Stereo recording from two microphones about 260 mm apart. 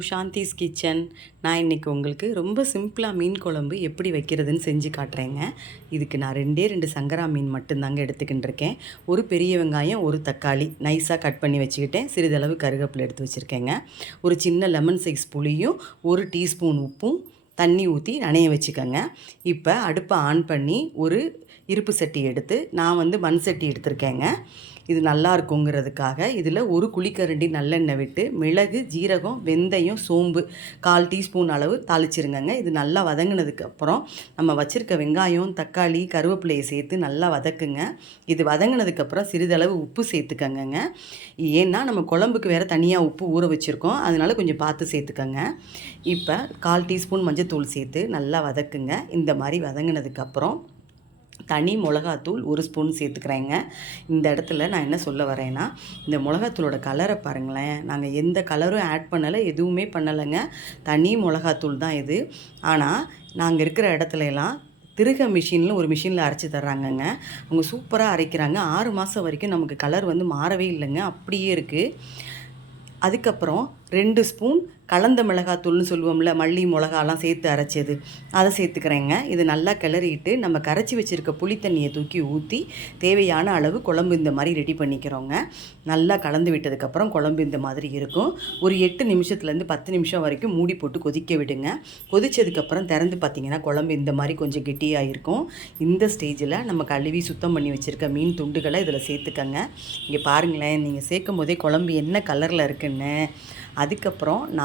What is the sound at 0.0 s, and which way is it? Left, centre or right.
Speech, centre.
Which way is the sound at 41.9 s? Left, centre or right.
Centre.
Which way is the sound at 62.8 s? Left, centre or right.
Centre.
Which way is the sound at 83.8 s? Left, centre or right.
Centre.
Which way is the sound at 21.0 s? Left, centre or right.
Centre.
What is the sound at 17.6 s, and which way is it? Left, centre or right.
Speech, centre.